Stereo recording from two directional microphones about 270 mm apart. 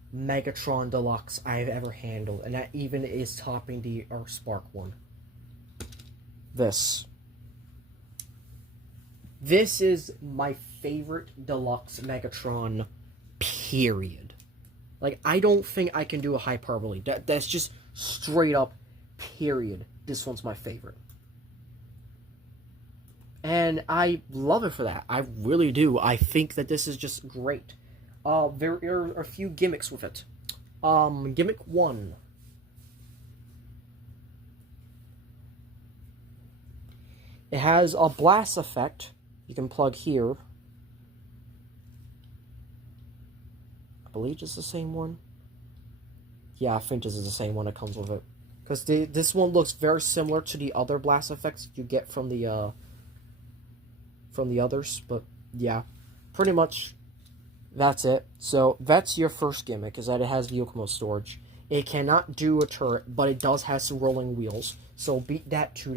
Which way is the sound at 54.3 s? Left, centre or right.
Right.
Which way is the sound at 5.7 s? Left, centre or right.
Centre.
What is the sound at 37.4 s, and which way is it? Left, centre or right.
Speech, right.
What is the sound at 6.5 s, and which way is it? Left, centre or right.
Speech, centre.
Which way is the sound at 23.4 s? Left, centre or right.
Centre.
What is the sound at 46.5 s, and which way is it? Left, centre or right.
Speech, right.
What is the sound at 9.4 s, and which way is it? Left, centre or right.
Speech, right.